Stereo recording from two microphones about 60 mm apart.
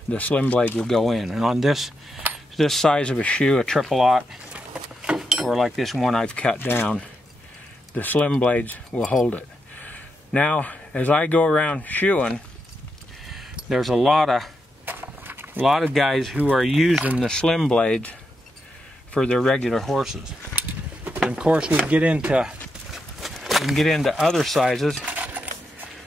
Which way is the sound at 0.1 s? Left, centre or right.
Left.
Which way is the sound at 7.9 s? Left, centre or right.
Left.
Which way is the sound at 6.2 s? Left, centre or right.
Centre.